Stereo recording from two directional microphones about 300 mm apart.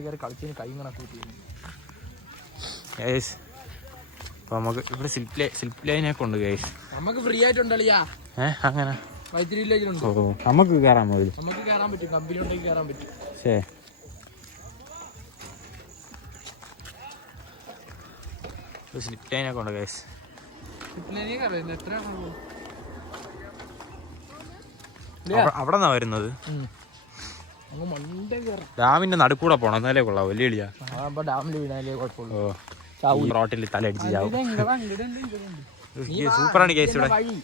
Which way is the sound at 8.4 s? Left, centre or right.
Centre.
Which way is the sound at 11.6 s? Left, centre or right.
Centre.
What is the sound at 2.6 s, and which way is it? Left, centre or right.
Speech, centre.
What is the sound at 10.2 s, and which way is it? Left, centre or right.
Speech, left.